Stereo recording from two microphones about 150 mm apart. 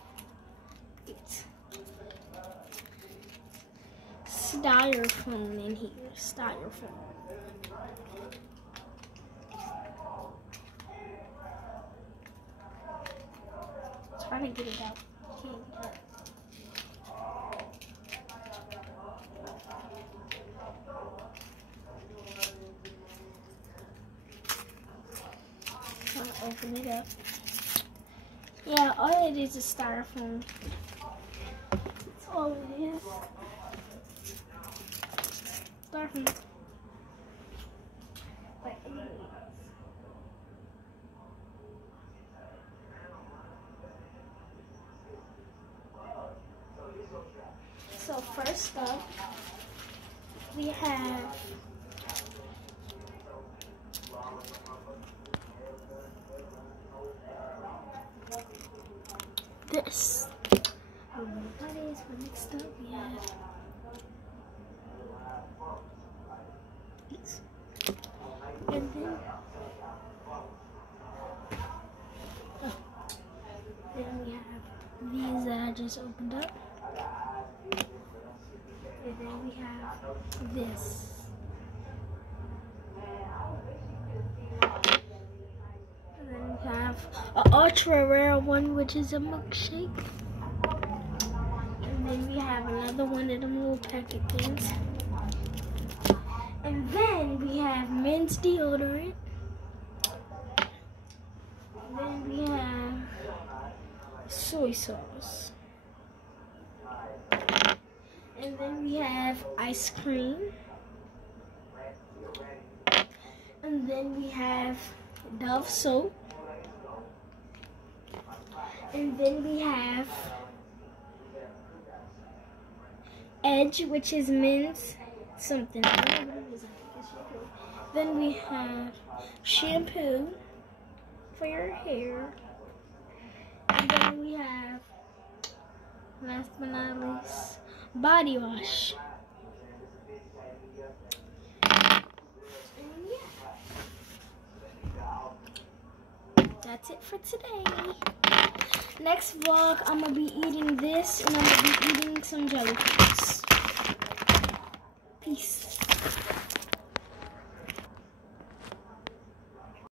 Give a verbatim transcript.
It's styrofoam in here. Styrofoam. Trying to get it out. Can't get it out. Open it up. Yeah, all it is is styrofoam. That's all it is. Styrofoam. But anyways. So first up, we have this. I don't know what that is, but next up we have this. And then, oh, then we have these that I just opened up. And then we have this. Have an ultra rare one, which is a milkshake, and then we have another one of them little packet things, and then we have men's deodorant, and then we have soy sauce, and then we have ice cream, and then we have Dove soap. And then we have Edge, which is men's something. I don't know what it is. Then we have shampoo for your hair. And then we have, last but not least, body wash. And yeah. That's it for today. Next vlog, I'm gonna be eating this, and I'm gonna be eating some jellyfish. Peace.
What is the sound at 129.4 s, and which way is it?
Speech, 45° left (ahead or behind).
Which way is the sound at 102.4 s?
25° left (ahead or behind).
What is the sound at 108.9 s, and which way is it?
Child singing, 20° left (ahead or behind).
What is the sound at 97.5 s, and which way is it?
A woman's voice, 20° left (ahead or behind).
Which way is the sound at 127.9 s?
30° left (ahead or behind).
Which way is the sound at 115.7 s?
45° left (ahead or behind).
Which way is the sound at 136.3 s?
30° left (ahead or behind).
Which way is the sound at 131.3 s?
55° left (ahead or behind).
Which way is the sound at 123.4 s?
45° left (ahead or behind).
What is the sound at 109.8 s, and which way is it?
A woman's voice, 45° left (ahead or behind).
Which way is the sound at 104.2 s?
50° left (ahead or behind).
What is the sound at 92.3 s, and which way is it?
Speech, 20° left (ahead or behind).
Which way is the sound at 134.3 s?
30° left (ahead or behind).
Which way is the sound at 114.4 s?
20° left (ahead or behind).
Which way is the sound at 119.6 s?
25° left (ahead or behind).